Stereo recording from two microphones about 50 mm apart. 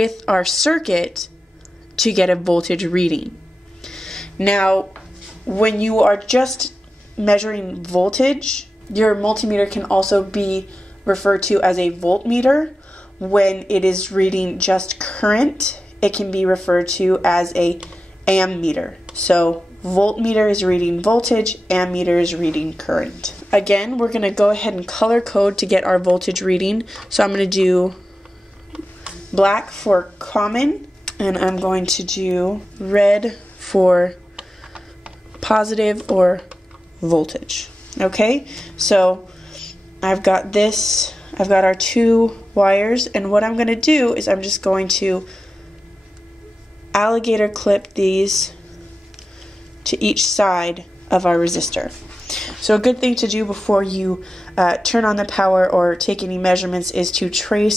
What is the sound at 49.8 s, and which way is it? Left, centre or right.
A woman's voice, centre.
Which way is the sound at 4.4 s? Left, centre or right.
Centre.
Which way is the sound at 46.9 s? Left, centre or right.
Centre.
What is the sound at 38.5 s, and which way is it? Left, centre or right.
Speech, centre.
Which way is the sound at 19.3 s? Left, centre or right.
Left.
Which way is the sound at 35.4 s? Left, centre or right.
Centre.